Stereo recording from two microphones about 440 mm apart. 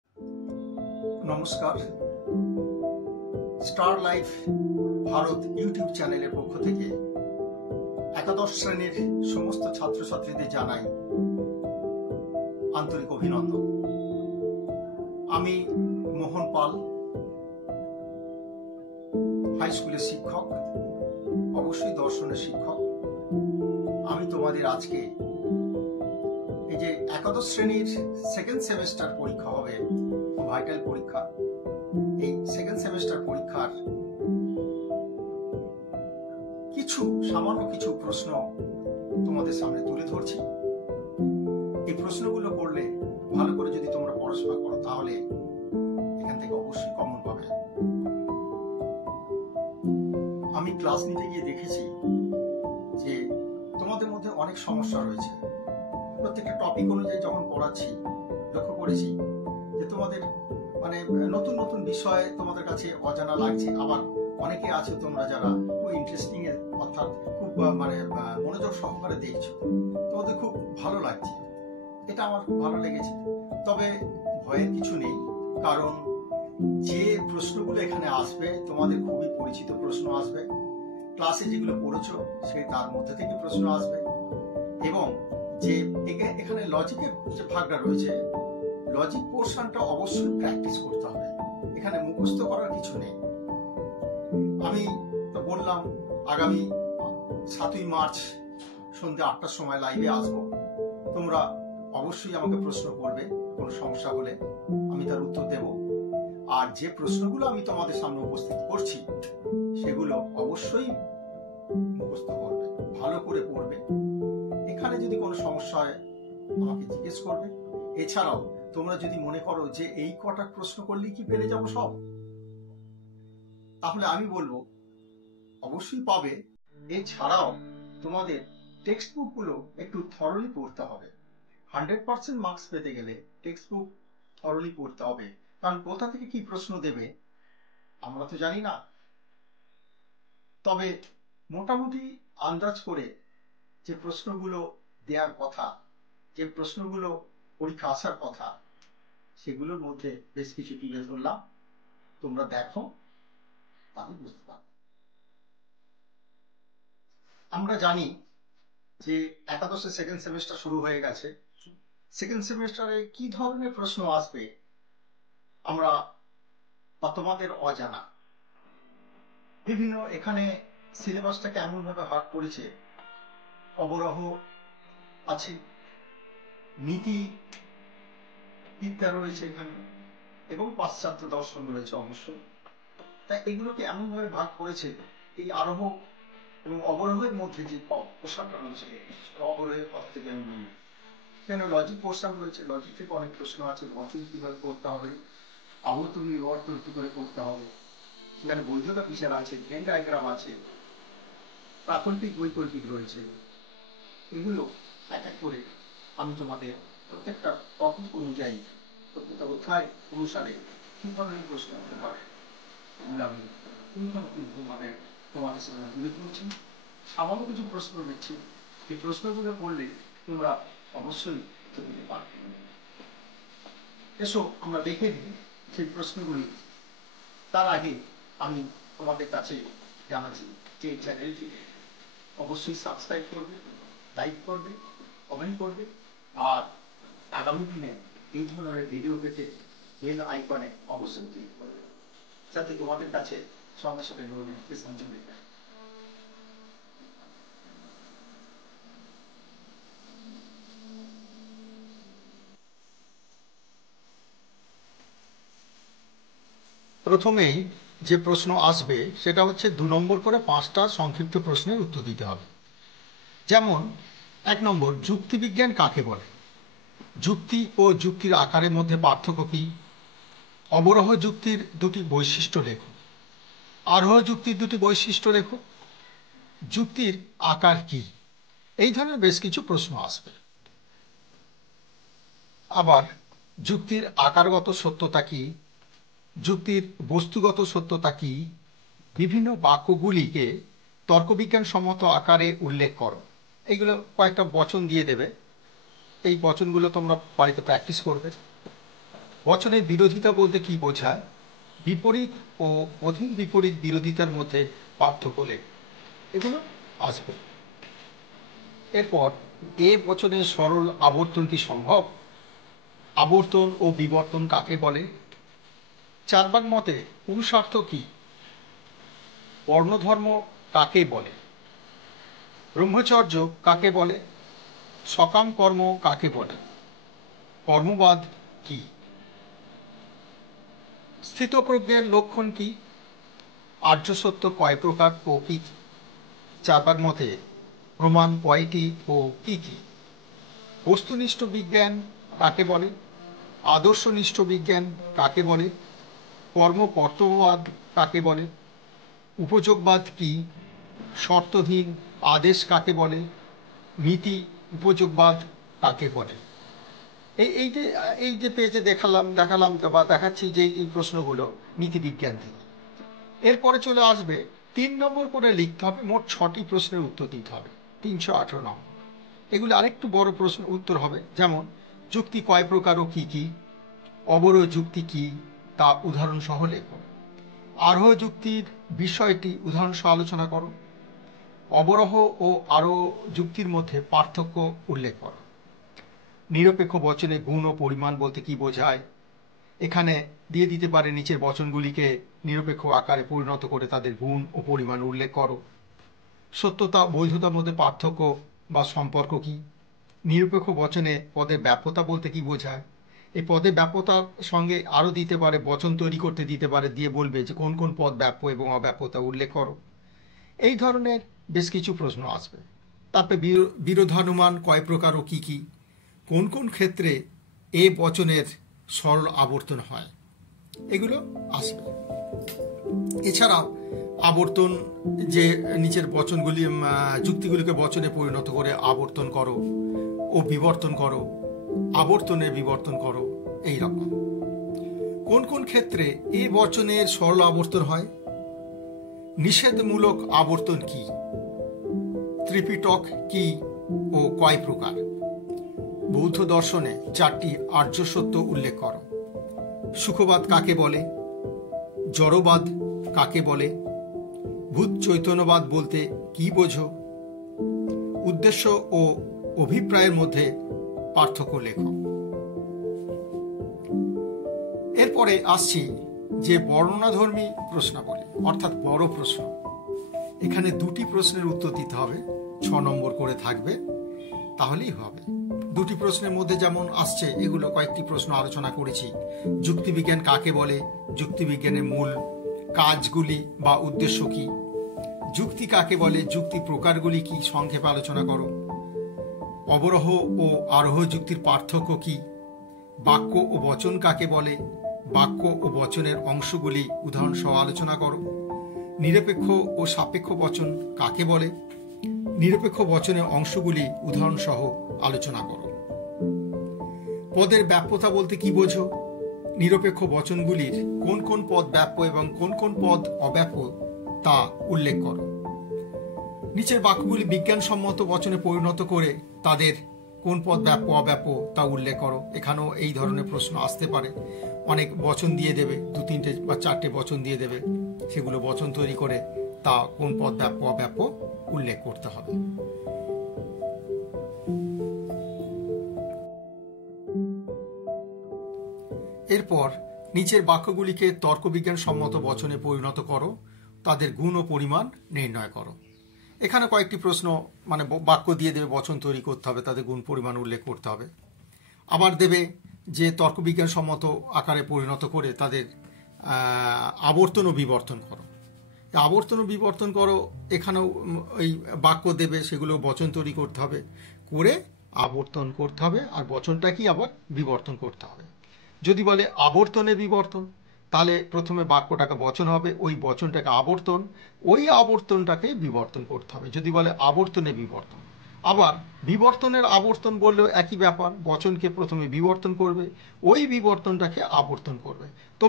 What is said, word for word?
নমস্কার, star life Bharat YouTube চ্যানেলের পক্ষ থেকে একাদশ শ্রেণীর সমস্ত ছাত্রছাত্রীদের জানাই আন্তরিক অভিনন্দন। আমি মোহন পাল, হাই স্কুলের শিক্ষক, অবশ্যই দর্শনের শিক্ষক। আমি তোমাদের আজকে এই যে একাদশ শ্রেণীর সেকেন্ড সেমেস্টার পরীক্ষা হবে, ভাইটাল পরীক্ষা, এই সেকেন্ড সেমেস্টার পরীক্ষার কিছু সামান্য কিছু প্রশ্ন তোমাদের সামনে তুলে ধরছি। এই প্রশ্নগুলো করলে ভালো করে যদি তোমরা পড়াশোনা করো তাহলে এখান থেকে অবশ্যই কমন পাবে। আমি ক্লাস নিতে গিয়ে দেখেছি যে তোমাদের মধ্যে অনেক সমস্যা রয়েছে। প্রত্যেকটা টপিক অনুযায়ী যখন পড়াচ্ছি লক্ষ্য করেছি যে তোমাদের মানে নতুন নতুন বিষয় তোমাদের কাছে অজানা লাগছে। আবার অনেকে আছে তোমরা যারা খুব ইন্টারেস্টিং এর অর্থাৎ খুব মানে মনোযোগ সহকারে দেখছো, তোমাদের খুব ভালো লাগছে, এটা আমার খুব ভালো লেগেছে। তবে ভয়ের কিছু নেই, কারণ যে প্রশ্নগুলো এখানে আসবে তোমাদের খুবই পরিচিত প্রশ্ন আসবে। ক্লাসে যেগুলো পড়েছো সেই তার মধ্যে থেকে প্রশ্ন আসবে, এবং যে এখানে লজিকের যে ভাগটা রয়েছে, লজিক পোর্শনটা অবশ্যই প্র্যাকটিস করতে হবে। এখানে মুখস্থ করার কিছু নেই। আমি তো বললাম আগামী সাতই মার্চ সন্ধ্যে আটটার সময় লাইভে আসবো। তোমরা অবশ্যই আমাকে প্রশ্ন করবে, কোনো সমস্যা হলে আমি তার উত্তর দেব। আর যে প্রশ্নগুলো আমি তোমাদের সামনে উপস্থিত করছি সেগুলো অবশ্যই মুখস্থ করবে, ভালো করে পড়বে। এখানে যদি কোনো সমস্যা হয় আমাকে জিজ্ঞেস করবে। এছাড়াও তোমরা যদি মনে করো যে এই কটা প্রশ্ন করলেই কি পেরে যাবো সব, তাহলে আমি বলবো অবশ্যই পাবে। এছাড়াও তোমাদের টেক্সট বুক গুলো একটু থরলি পড়তে হবে। হান্ড্রেড পার্সেন্ট মার্কস পেতে গেলে টেক্সট বুক থরলি পড়তে হবে, কারণ কোথা থেকে কি প্রশ্ন দেবে আমরা তো জানি না। তবে মোটামুটি আন্দাজ করে যে প্রশ্নগুলো দেওয়ার কথা, যে প্রশ্নগুলো পরীক্ষা আসার কথা, সেগুলোর মধ্যে বেশ কিছু তুলে ধরলাম। তোমরা দেখো, তাহলে বুঝতে পারবে। আমরা জানি যে একাদশে সেকেন্ড সেমিস্টার শুরু হয়ে গেছে। সেকেন্ড সেমিস্টারে কি ধরনের প্রশ্ন আসবে আমরা বা তোমাদের অজানা। বিভিন্ন এখানে সিলেবাসটাকে এমনভাবে ভাগ করেছে, অবরোহ আছে, নীতি বিদ্যা রয়েছে এখানে, এবং পাশ্চাত্য দর্শন রয়েছে অবশ্য। তাই এগুলোকে এমনভাবে ভাগ করেছে, এই আরোহ এবং অবরোহের মধ্যে যে পোশাকটা রয়েছে, অবরোহের পথ থেকে আমি বলি, এখানে লজিক পোর্শন রয়েছে। লজিক থেকে অনেক প্রশ্ন আছে, গঠন কিভাবে করতে হবে, আবর্ত নিবর্তন কি করে করতে হবে, এখানে বৈধতা বিচার আছে, ভেন ডায়াগ্রাম আছে, প্রাকল্পিক বৈকল্পিক রয়েছে। এগুলো এক এক করে আমি তোমাদের প্রত্যেকটা টপিক অনুযায়ী, প্রত্যেকটা অধ্যায় অনুসারে কি ধরনের প্রশ্ন হতে পারে আমি তোমাদের তোমাদের সাথে তুলে ধরছি। সামান্য কিছু প্রশ্ন দিচ্ছি, এই প্রশ্নগুলো পড়লে তোমরা অবশ্যই দিতে পারবে। এসো আমরা দেখে নিই সেই প্রশ্নগুলি। তার আগে আমি তোমাদের কাছে জানাচ্ছি যে এই চ্যানেলটি অবশ্যই সাবস্ক্রাইব করবে, লাইক করবে, কমেন্ট করবে, আর আগামী দিনে এই ধরনের ভিডিও পেতে বেল আইকনে অবশ্যই ক্লিক করবে, যাতে তোমাদের কাছে সঙ্গে সঙ্গে নোটিফিকেশন চলে যায়। প্রথমেই যে প্রশ্ন আসবে সেটা হচ্ছে দু নম্বর করে পাঁচটা সংক্ষিপ্ত প্রশ্নের উত্তর দিতে হবে। যেমন এক নম্বর, যুক্তিবিজ্ঞান কাকে বলে? যুক্তি ও যুক্তির আকারের মধ্যে পার্থক্য কি? অবরোহ যুক্তির দুটি বৈশিষ্ট্য লেখো। আরোহ যুক্তির দুটি বৈশিষ্ট্য লেখো। যুক্তির আকার কি? এই ধরনের বেশ কিছু প্রশ্ন আসবে। আবার যুক্তির আকারগত সত্যতা কি? যুক্তির বস্তুগত সত্যতা কি? বিভিন্ন বাক্যগুলিকে তর্কবিজ্ঞান সম্মত আকারে উল্লেখ করো। এইগুলো কয়েকটা বচন দিয়ে দেবে, এই বচনগুলো তোমরা বাড়িতে প্র্যাকটিস করবে। বচনের বিরোধিতা বলতে কি বোঝায়? বিপরীত ও অধীন বিপরীত বিরোধিতার মধ্যে পার্থক্য লেখ। এগুলো আসবে। এরপর এ বচনের সরল আবর্তন কি সম্ভব? আবর্তন ও বিবর্তন কাকে বলে? চার্বাক মতে পুরুষার্থ কি? বর্ণধর্ম কাকে বলে? ব্রহ্মচর্য কাকে বলে? সকাম কর্ম কাকে বলে? কর্মবাদ কি? স্থিতপ্রজ্ঞের লক্ষণ কি? আর্য সত্য কয় প্রকার ও কি কি? চার্বাক মতে প্রমাণ কয়টি ও কি কি? বস্তুনিষ্ঠ বিজ্ঞান কাকে বলে? আদর্শনিষ্ঠ বিজ্ঞান কাকে বলে? কর্ম কর্তব্যবাদ কাকে বলে? উপযোগবাদ কি? শর্তহীন আদেশ কাকে বলে? নীতি উপযোগবাদ কাকে বলে? এই এই যে এই যে পেজে দেখালাম দেখালাম বা দেখাচ্ছি যে এই প্রশ্নগুলো নীতিবিজ্ঞান থেকে। এরপরে চলে আসবে তিন নম্বর করে লিখতে হবে, মোট ছটি প্রশ্নের উত্তর দিতে হবে, তিনশো আঠারো নম্বর। এগুলো আরেকটু বড় প্রশ্ন উত্তর হবে, যেমন যুক্তি কয় প্রকার ও কি কি? অবরোহ যুক্তি কি তা উদাহরণ সহ লেখো। আরোহ যুক্তির বিষয়টি উদাহরণ সহ আলোচনা করো। অবরোহ ও আরোহ যুক্তির মধ্যে পার্থক্য উল্লেখ করো। নিরপেক্ষ বচনে গুণ ও পরিমাণ বলতে কি বোঝায়? এখানে দিয়ে দিতে পারে নিচের বচনগুলিকে নিরপেক্ষ আকারে পরিণত করে তাদের গুণ ও পরিমাণ উল্লেখ করো। সত্যতা বৈধতার মধ্যে পার্থক্য বা সম্পর্ক কি? নিরপেক্ষ বচনে পদের ব্যাপ্যতা বলতে কি বোঝায়? এই পদের ব্যাপ্যতার সঙ্গে আরও দিতে পারে, বচন তৈরি করতে দিতে পারে, দিয়ে বলবে যে কোন কোন পদ ব্যাপ্য এবং অব্যাপ্যতা উল্লেখ করো। এই ধরনের বেশ কিছু প্রশ্ন আসবে। তারপরে বিরোধানুমান কয় প্রকার ও কি কি? কোন কোন ক্ষেত্রে এ বচনের সরল আবর্তন হয়? এগুলো আসবে। এছাড়াও আবর্তন, যে নিচের বচনগুলি যুক্তিগুলিকে বচনে পরিণত করে আবর্তন করো ও বিবর্তন করো, আবর্তনে বিবর্তন করো, এই রকম। কোন কোন ক্ষেত্রে এ বচনের সরল আবর্তন হয়? নিষেধমূলক আবর্তন কি? ত্রিপিটক কি ও কয় প্রকার? বৌদ্ধ দর্শনে চারটি আর্য সত্য উল্লেখ করো। সুখবাদ কাকে বলে? জড়বাদ কাকে বলে? ভূত চৈতন্যবাদ বলতে কি বোঝো? উদ্দেশ্য ও অভিপ্রায়ের মধ্যে পার্থক্য লেখো। এরপরে আসছি যে বর্ণনাধর্মী প্রশ্নাবলী, অর্থাৎ বড় প্রশ্ন। এখানে দুটি প্রশ্নের উত্তর দিতে হবে, ছ নম্বর করে থাকবে, তাহলেই হবে। দুটি প্রশ্নের মধ্যে যেমন আসছে, এগুলো কয়েকটি প্রশ্ন আলোচনা করেছি। যুক্তিবিজ্ঞান কাকে বলে? যুক্তিবিজ্ঞানের মূল কাজগুলি বা উদ্দেশ্য কি? যুক্তি কাকে বলে? যুক্তি প্রকারগুলি কি সংক্ষেপে আলোচনা করো। অবরোহ ও আরোহ যুক্তির পার্থক্য কি? বাক্য ও বচন কাকে বলে? বাক্য ও বচনের অংশগুলি উদাহরণ সহ আলোচনা করো। নিরপেক্ষ ও সাপেক্ষ বচন কাকে বলে? নিরপেক্ষ বচনের অংশগুলি উদাহরণ সহ আলোচনা করো। পদের ব্যাপ্যতা বলতে কি বোঝো? নিরপেক্ষ বচনগুলির কোন কোন পদ ব্যাপ্য এবং কোন কোন পদ অব্যাপ্য তা উল্লেখ করো। নিচের বাক্যগুলি বিজ্ঞানসম্মত বচনে পরিণত করে তাদের কোন পদ ব্যাপ্য অব্যাপ্য তা উল্লেখ করো। এখানেও এই ধরনের প্রশ্ন আসতে পারে। অনেক বচন দিয়ে দেবে, দু তিনটে বা চারটে বচন দিয়ে দেবে, সেগুলো বচন তৈরি করে তা কোন পদ ব্যাপ্য অব্যাপ্য উল্লেখ করতে হবে। এরপর নিচের বাক্যগুলিকে তর্কবিজ্ঞান সম্মত বচনে পরিণত করো, তাদের গুণ ও পরিমাণ নির্ণয় করো। এখানে কয়েকটি প্রশ্ন, মানে বাক্য দিয়ে দেবে, বচন তৈরি করতে হবে, তাদের গুণ পরিমাণ উল্লেখ করতে হবে। আবার দেবে যে তর্কবিজ্ঞান সম্মত আকারে পরিণত করে তাদের আবর্তন ও বিবর্তন করো। আবর্তন ও বিবর্তন করো, এখানেও এই বাক্য দেবে, সেগুলো বচন তৈরি করতে হবে, করে আবর্তন করতে হবে, আর বচনটা কি আবার বিবর্তন করতে হবে। যদি বলে আবর্তনে বিবর্তন, তাহলে প্রথমে বাক্যটাকে বচন হবে, ওই বচনটাকে আবর্তন, ওই আবর্তনটাকে বিবর্তন করতে হবে। যদি বলে আবর্তনে বিবর্তন, আবার বিবর্তনের আবর্তন বললেও একই ব্যাপার, বচনকে প্রথমে বিবর্তন করবে, ওই বিবর্তনটাকে আবর্তন করবে।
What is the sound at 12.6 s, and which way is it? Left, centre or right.
Speech, right.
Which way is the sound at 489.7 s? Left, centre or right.
Right.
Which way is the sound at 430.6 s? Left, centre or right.
Right.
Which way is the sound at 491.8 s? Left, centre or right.
Right.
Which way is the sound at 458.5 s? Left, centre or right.
Right.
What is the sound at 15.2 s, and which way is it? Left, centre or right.
Music, right.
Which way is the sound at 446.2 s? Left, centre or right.
Right.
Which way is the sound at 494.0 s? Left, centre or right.
Right.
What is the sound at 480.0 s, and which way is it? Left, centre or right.
Speech, right.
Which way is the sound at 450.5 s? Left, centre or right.
Right.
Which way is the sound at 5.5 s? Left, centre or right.
Right.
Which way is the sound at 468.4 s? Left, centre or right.
Right.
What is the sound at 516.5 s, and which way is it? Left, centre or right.
Speech, right.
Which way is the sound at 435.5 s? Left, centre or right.
Right.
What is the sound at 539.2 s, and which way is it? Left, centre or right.
Speech, right.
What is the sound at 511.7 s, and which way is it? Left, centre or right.
Speech, right.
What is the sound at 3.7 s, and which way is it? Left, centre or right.
Speech, right.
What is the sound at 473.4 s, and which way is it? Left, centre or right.
Speech, right.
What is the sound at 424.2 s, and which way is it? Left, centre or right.
Speech, right.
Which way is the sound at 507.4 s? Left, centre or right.
Right.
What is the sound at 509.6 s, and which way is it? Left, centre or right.
Speech, right.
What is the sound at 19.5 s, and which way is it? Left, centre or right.
Music, right.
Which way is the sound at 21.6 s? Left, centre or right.
Right.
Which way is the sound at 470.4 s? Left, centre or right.
Right.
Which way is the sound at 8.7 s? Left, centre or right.
Right.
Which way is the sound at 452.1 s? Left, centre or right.
Right.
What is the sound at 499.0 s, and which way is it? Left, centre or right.
Speech, right.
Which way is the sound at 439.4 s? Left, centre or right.
Right.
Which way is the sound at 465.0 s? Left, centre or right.
Right.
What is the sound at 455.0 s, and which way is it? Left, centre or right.
Speech, right.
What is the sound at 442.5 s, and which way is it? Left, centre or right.
Speech, right.